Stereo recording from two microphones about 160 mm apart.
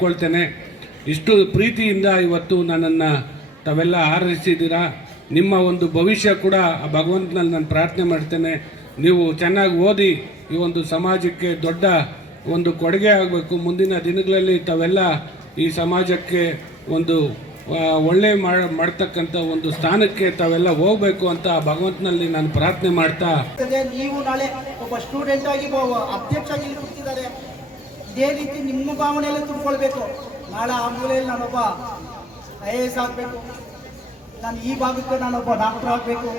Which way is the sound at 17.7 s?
40° left (ahead or behind).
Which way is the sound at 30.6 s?
5° left (ahead or behind).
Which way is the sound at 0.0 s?
45° left (ahead or behind).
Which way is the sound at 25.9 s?
Centre (ahead or behind).